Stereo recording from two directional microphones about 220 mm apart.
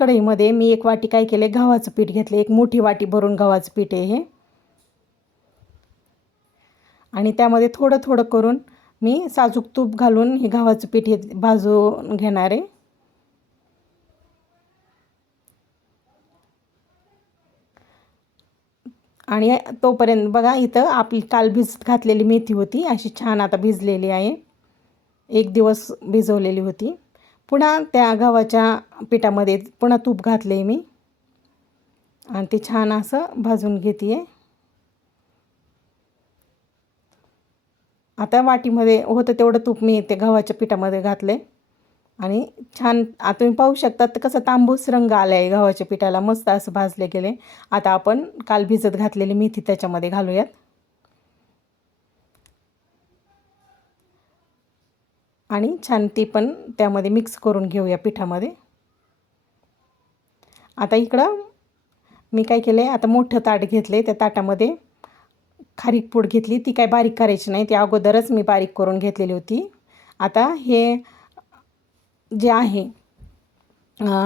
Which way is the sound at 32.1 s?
15° left (ahead or behind).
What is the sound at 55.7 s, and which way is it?
Speech, 15° left (ahead or behind).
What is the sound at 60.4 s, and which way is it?
Speech, 15° left (ahead or behind).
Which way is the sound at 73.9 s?
15° left (ahead or behind).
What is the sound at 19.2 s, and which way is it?
Speech, 15° left (ahead or behind).